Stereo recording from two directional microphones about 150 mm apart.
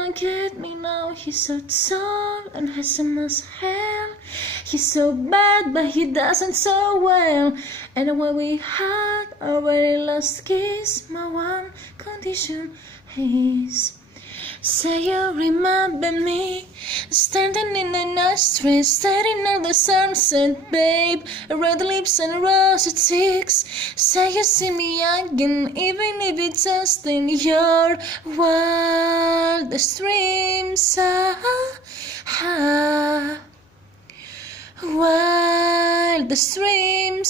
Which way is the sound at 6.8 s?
15° left (ahead or behind).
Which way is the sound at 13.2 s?
30° right (ahead or behind).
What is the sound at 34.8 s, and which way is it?
Female singing, 25° right (ahead or behind).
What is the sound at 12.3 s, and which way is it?
Female singing, 15° left (ahead or behind).